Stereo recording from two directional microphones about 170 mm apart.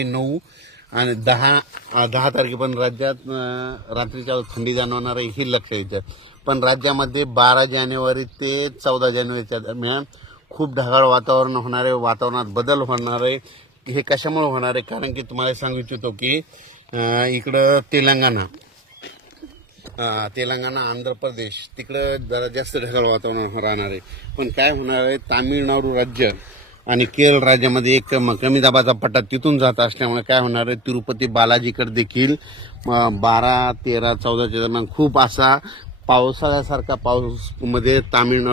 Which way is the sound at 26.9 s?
45° right (ahead or behind).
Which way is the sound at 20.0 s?
75° right (ahead or behind).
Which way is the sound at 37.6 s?
40° right (ahead or behind).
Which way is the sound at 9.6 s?
35° right (ahead or behind).